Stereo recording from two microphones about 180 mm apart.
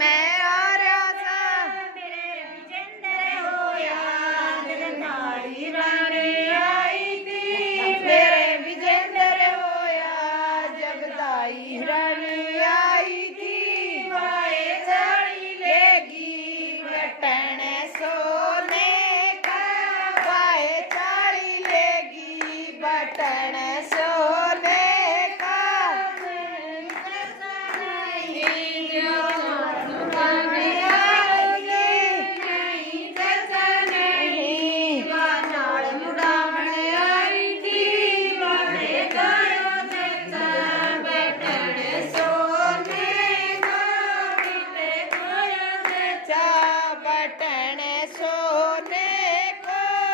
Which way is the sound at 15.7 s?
25° left (ahead or behind).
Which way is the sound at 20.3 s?
25° left (ahead or behind).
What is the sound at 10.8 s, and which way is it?
Female singing, 20° left (ahead or behind).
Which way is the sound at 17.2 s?
25° left (ahead or behind).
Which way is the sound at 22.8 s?
20° left (ahead or behind).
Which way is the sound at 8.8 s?
30° left (ahead or behind).